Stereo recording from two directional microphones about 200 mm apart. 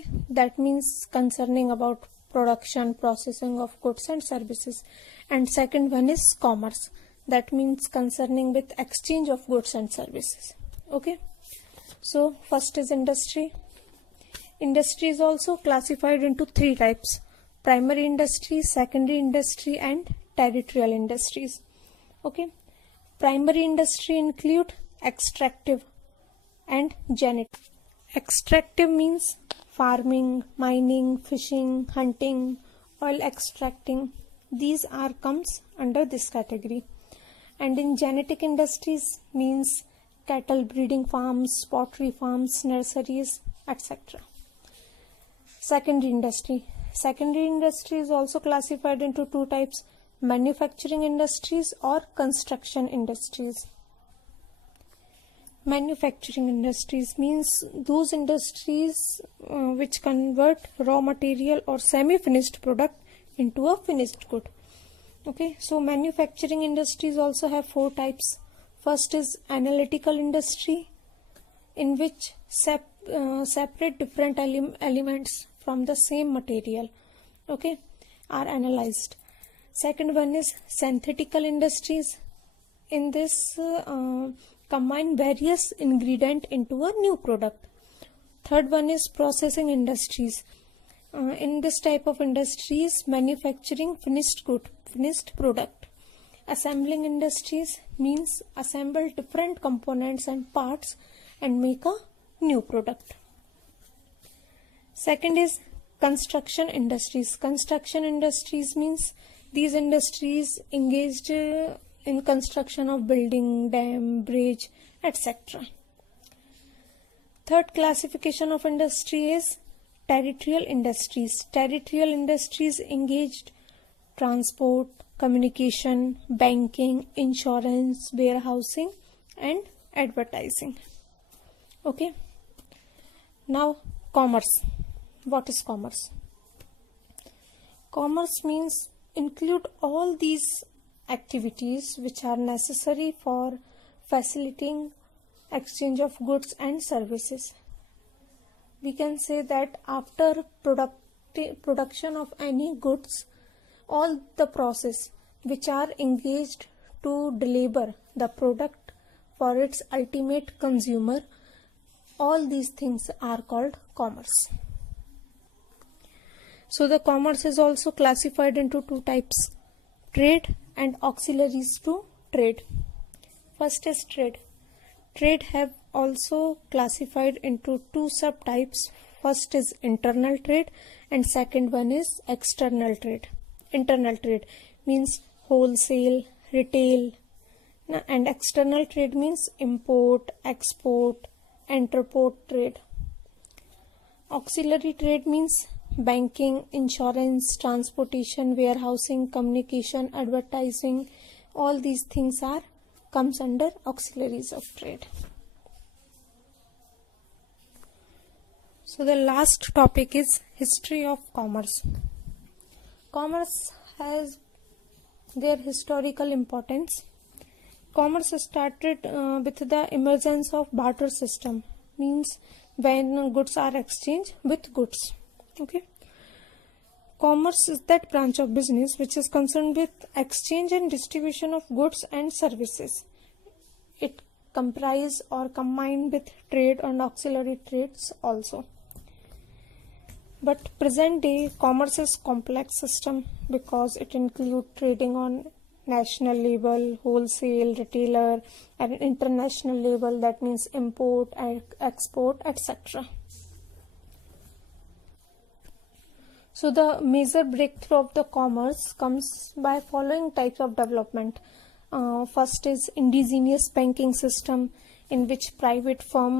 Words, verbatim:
that means concerning about production, processing of goods and services. And second one is commerce, that means concerning with exchange of goods and services. Okay, so first is industry. Industry is also classified into three types: primary industry, secondary industry and territorial industries. Okay, primary industry include extractive and genital. Extractive means farming, mining, fishing, hunting, oil extracting. These are comes under this category. And in genetic industries means cattle breeding farms, pottery farms, nurseries, et cetera. Secondary industry. Secondary industry is also classified into two types: manufacturing industries or construction industries. Manufacturing industries means those industries uh, which convert raw material or semi-finished product into a finished good. Okay, so manufacturing industries also have four types. First is analytical industry, in which sep uh, separate different ele elements from the same material, okay, are analyzed. Second one is synthetical industries. In this uh, combine various ingredients into a new product. Third one is processing industries. Uh, in this type of industries, manufacturing finished good, finished product. Assembling industries means assemble different components and parts and make a new product. Second is construction industries. Construction industries means these industries engaged uh, in construction of building, dam, bridge, et cetera. Third classification of industry is territorial industries. Territorial industries engaged transport, communication, banking, insurance, warehousing and advertising. Okay. Now commerce. What is commerce? Commerce means include all these activities which are necessary for facilitating exchange of goods and services. We can say that after product production of any goods, all the process which are engaged to deliver the product for its ultimate consumer, all these things are called commerce. So the commerce is also classified into two types: trade and auxiliaries to trade. First is trade. Trade have also classified into two subtypes. First is internal trade and second one is external trade. Internal trade means wholesale, retail, and external trade means import, export, entrepot trade. Auxiliary trade means banking, insurance, transportation, warehousing, communication, advertising. All these things are comes under auxiliaries of trade. So the last topic is history of commerce. Commerce has their historical importance. Commerce started uh, with the emergence of barter system, means when goods are exchanged with goods. Okay. Commerce is that branch of business which is concerned with exchange and distribution of goods and services. It comprises or combined with trade and auxiliary trades also. But present day commerce is complex system because it includes trading on national level, wholesale, retailer, and international level, that means import and export, et cetera. So the major breakthrough of the commerce comes by following types of development. Uh, first is indigenous banking system, in which private firm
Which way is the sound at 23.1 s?
20° left (ahead or behind).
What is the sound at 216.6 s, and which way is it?
A woman's voice, 30° left (ahead or behind).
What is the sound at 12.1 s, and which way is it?
A woman's voice, 30° left (ahead or behind).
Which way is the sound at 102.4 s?
35° left (ahead or behind).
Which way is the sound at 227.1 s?
35° left (ahead or behind).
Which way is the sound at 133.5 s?
25° left (ahead or behind).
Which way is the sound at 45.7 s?
20° left (ahead or behind).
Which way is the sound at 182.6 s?
35° left (ahead or behind).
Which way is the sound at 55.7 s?
25° left (ahead or behind).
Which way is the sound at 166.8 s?
40° left (ahead or behind).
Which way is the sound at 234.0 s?
20° left (ahead or behind).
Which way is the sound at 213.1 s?
15° left (ahead or behind).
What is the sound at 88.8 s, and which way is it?
A woman's voice, 25° left (ahead or behind).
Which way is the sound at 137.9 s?
15° left (ahead or behind).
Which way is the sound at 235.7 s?
30° left (ahead or behind).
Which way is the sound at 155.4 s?
15° left (ahead or behind).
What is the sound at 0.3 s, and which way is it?
A woman's voice, 25° left (ahead or behind).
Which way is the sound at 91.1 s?
30° left (ahead or behind).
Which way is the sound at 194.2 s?
25° left (ahead or behind).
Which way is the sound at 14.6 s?
30° left (ahead or behind).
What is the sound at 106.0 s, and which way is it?
A woman's voice, 25° left (ahead or behind).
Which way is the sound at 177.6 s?
35° left (ahead or behind).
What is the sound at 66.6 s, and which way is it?
A woman's voice, 25° left (ahead or behind).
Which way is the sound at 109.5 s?
30° left (ahead or behind).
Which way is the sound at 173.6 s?
45° left (ahead or behind).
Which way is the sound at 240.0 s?
35° left (ahead or behind).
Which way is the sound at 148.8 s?
15° left (ahead or behind).